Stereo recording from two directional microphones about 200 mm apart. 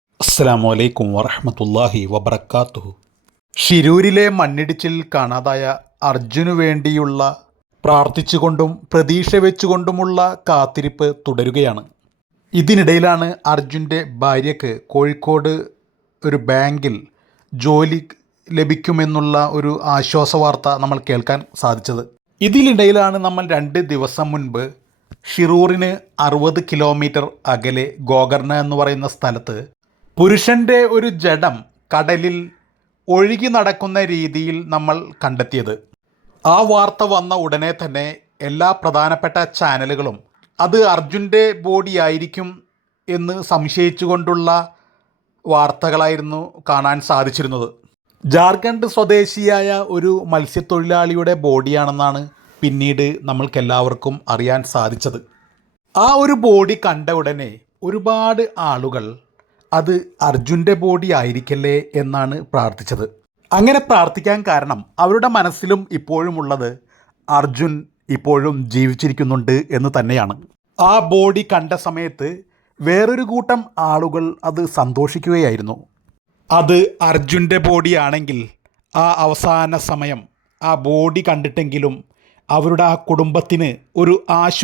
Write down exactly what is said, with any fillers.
അസ്സലാമു അലൈക്കും വറഹ്മത്തുള്ളാഹി വബറകാതുഹു. ഷിരൂരിലെ മണ്ണിടിച്ചിൽ കാണാതായ അർജുനു വേണ്ടിയുള്ള പ്രാർത്ഥിച്ചുകൊണ്ടും പ്രതീക്ഷ വെച്ചുകൊണ്ടുമുള്ള കാത്തിരിപ്പ് തുടരുകയാണ്. ഇതിനിടയിലാണ് അർജുൻ്റെ ഭാര്യയ്ക്ക് കോഴിക്കോട് ഒരു ബാങ്കിൽ ജോലി ലഭിക്കുമെന്നുള്ള ഒരു ആശ്വാസ വാർത്ത നമ്മൾ കേൾക്കാൻ സാധിച്ചത്. ഇതിനിടയിലാണ് നമ്മൾ രണ്ട് ദിവസം മുൻപ് ഷിരൂറിന് അറുപത് കിലോമീറ്റർ അകലെ ഗോകർണ എന്ന് പറയുന്ന സ്ഥലത്ത് പുരുഷൻ്റെ ഒരു ജഡം കടലിൽ ഒഴുകി നടക്കുന്ന രീതിയിൽ നമ്മൾ കണ്ടെത്തിയത്. ആ വാർത്ത വന്ന ഉടനെ തന്നെ എല്ലാ പ്രധാനപ്പെട്ട ചാനലുകളും അത് അർജുൻ്റെ ബോഡി ആയിരിക്കും എന്ന് സംശയിച്ചുകൊണ്ടുള്ള വാർത്തകളായിരുന്നു കാണാൻ സാധിച്ചിരുന്നത്. ജാർഖണ്ഡ് സ്വദേശിയായ ഒരു മത്സ്യത്തൊഴിലാളിയുടെ ബോഡിയാണെന്നാണ് പിന്നീട് നമ്മൾക്കെല്ലാവർക്കും അറിയാൻ സാധിച്ചത്. ആ ഒരു ബോഡി കണ്ട ഉടനെ ഒരുപാട് ആളുകൾ അത് അർജുൻ്റെ ബോഡി ആയിരിക്കല്ലേ എന്നാണ് പ്രാർത്ഥിച്ചത്. അങ്ങനെ പ്രാർത്ഥിക്കാൻ കാരണം അവരുടെ മനസ്സിലും ഇപ്പോഴുമുള്ളത് അർജുൻ ഇപ്പോഴും ജീവിച്ചിരിക്കുന്നുണ്ട് എന്ന് തന്നെയാണ്. ആ ബോഡി കണ്ട സമയത്ത് വേറൊരു കൂട്ടം ആളുകൾ അത് സന്തോഷിക്കുകയായിരുന്നു. അത് അർജുൻ്റെ ബോഡിയാണെങ്കിൽ ആ അവസാന സമയം ആ ബോഡി കണ്ടിട്ടെങ്കിലും അവരുടെ ആ കുടുംബത്തിന് ഒരു ആശ്വാസം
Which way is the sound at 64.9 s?
25° left (ahead or behind).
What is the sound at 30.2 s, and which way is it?
Speech, 25° right (ahead or behind).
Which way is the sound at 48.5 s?
5° right (ahead or behind).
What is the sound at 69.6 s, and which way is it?
Speech, 15° right (ahead or behind).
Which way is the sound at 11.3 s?
30° right (ahead or behind).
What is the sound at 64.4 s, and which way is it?
Speech, 5° left (ahead or behind).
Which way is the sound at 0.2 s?
25° right (ahead or behind).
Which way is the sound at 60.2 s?
30° right (ahead or behind).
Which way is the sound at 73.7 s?
15° right (ahead or behind).